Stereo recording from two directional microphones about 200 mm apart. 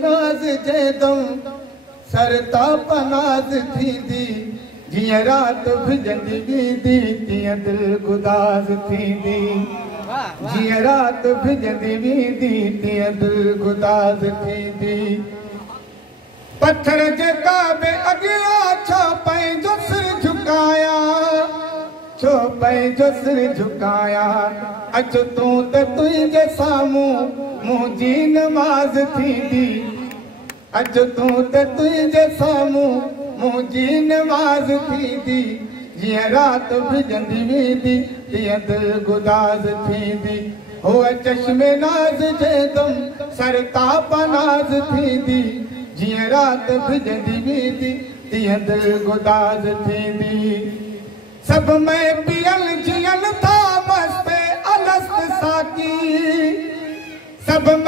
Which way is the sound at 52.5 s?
20° right (ahead or behind).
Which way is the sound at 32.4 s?
Centre (ahead or behind).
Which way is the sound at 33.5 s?
20° right (ahead or behind).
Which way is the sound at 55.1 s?
15° right (ahead or behind).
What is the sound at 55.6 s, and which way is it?
Music, 15° right (ahead or behind).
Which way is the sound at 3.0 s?
15° right (ahead or behind).